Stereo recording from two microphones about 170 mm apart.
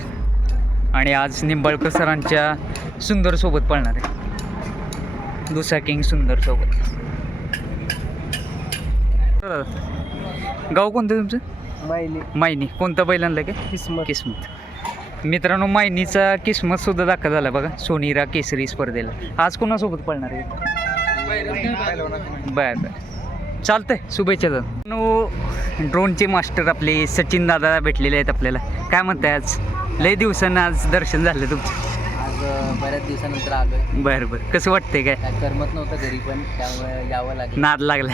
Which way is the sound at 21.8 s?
75° left (ahead or behind).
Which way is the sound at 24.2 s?
30° left (ahead or behind).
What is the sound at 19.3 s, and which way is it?
Speech, 15° left (ahead or behind).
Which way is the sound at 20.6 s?
90° left.